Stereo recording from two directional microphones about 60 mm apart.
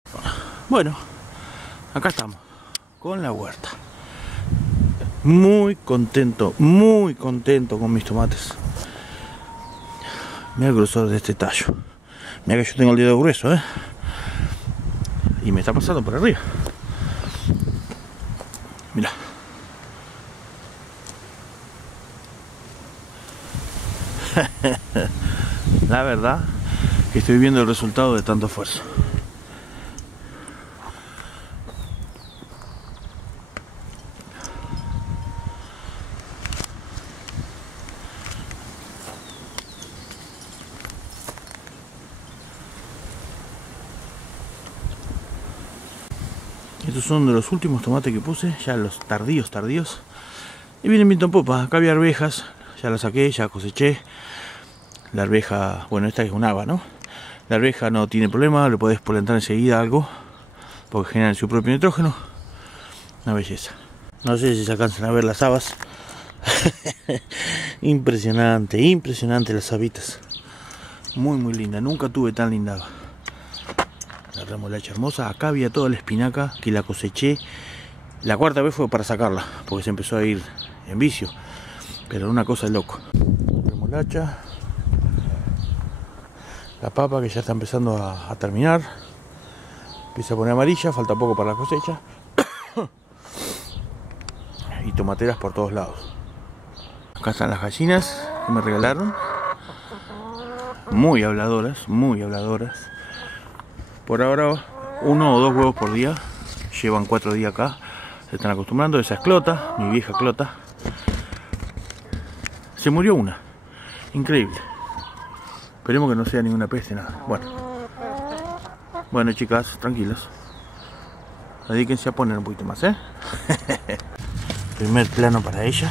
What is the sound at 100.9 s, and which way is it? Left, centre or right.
Speech, centre.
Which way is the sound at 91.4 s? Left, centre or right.
Centre.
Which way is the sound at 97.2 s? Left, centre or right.
Centre.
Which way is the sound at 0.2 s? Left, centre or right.
Centre.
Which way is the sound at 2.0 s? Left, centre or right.
Centre.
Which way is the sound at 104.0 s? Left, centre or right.
Left.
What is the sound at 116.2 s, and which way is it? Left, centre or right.
Speech, left.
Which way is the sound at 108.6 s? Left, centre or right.
Right.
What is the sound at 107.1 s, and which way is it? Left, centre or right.
Speech, centre.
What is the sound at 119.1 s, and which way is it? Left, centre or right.
Speech, left.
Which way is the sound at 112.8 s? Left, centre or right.
Left.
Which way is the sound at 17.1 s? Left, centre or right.
Centre.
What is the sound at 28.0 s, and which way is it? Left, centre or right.
Speech, centre.